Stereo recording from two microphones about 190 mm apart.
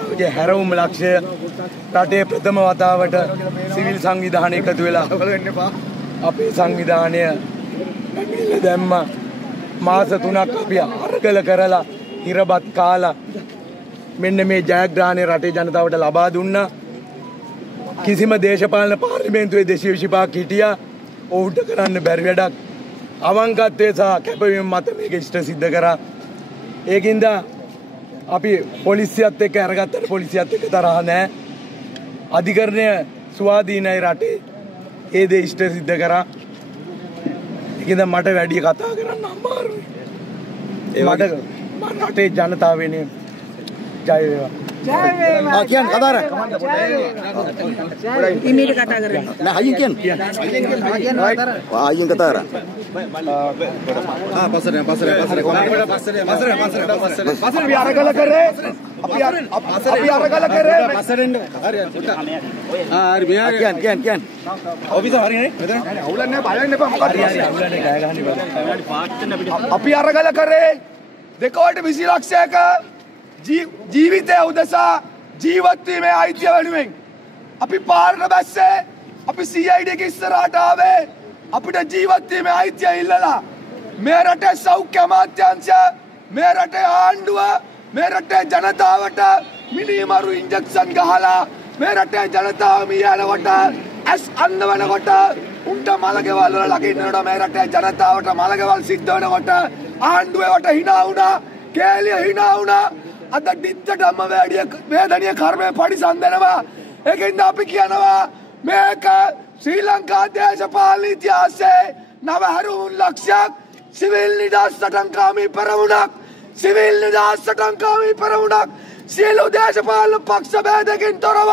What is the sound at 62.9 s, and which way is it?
Speech, 60° left (ahead or behind).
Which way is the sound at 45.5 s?
20° left (ahead or behind).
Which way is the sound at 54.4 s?
60° left (ahead or behind).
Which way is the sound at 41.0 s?
65° left (ahead or behind).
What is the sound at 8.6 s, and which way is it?
A man's voice, centre (ahead or behind).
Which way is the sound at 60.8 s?
50° left (ahead or behind).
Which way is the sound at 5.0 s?
65° left (ahead or behind).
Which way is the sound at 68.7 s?
5° left (ahead or behind).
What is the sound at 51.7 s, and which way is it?
A man's voice, 20° left (ahead or behind).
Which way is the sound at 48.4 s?
55° left (ahead or behind).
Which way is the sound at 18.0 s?
5° right (ahead or behind).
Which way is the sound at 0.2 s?
Centre (ahead or behind).